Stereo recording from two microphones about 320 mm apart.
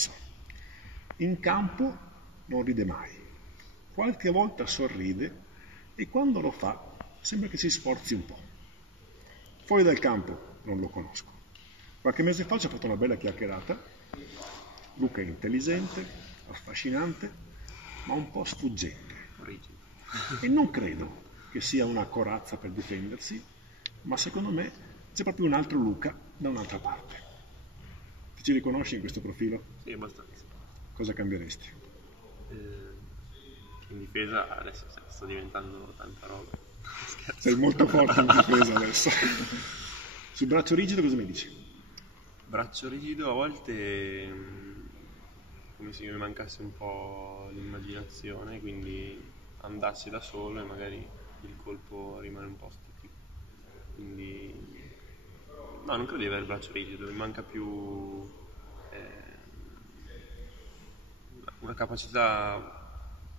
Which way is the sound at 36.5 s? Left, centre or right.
Left.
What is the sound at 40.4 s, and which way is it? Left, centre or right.
Speech, right.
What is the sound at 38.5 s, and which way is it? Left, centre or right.
A man's voice, right.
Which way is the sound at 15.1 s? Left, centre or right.
Right.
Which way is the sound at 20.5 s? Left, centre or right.
Right.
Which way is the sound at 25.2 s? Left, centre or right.
Right.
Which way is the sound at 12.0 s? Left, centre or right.
Right.